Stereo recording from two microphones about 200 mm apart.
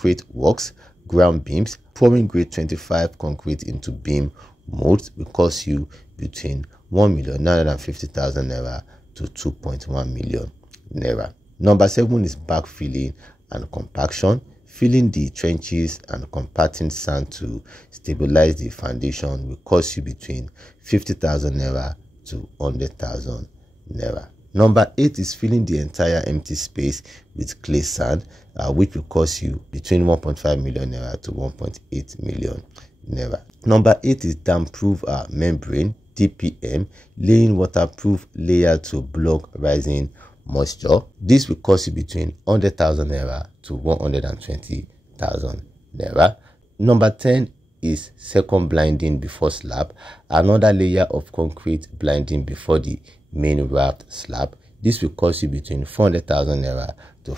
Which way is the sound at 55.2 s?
10° right (ahead or behind).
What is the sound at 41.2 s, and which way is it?
Speech, centre (ahead or behind).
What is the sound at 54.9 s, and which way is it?
Speech, 30° right (ahead or behind).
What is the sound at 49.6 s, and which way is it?
Speech, 5° right (ahead or behind).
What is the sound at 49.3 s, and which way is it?
Speech, 25° right (ahead or behind).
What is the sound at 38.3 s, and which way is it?
Speech, 5° left (ahead or behind).